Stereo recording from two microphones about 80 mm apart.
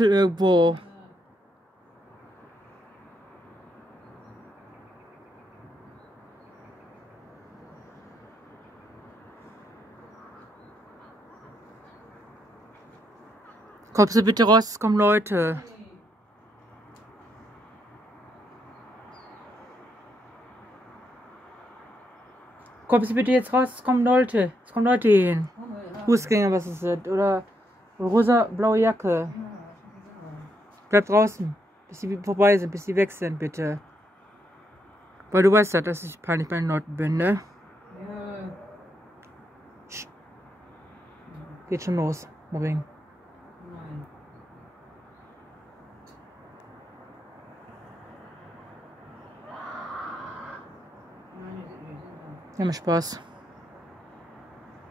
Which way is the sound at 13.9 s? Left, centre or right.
Right.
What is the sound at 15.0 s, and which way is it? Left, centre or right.
Speech, right.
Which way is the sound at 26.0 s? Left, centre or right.
Right.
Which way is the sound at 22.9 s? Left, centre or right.
Right.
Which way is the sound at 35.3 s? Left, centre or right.
Right.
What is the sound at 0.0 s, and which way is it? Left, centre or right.
Speech, right.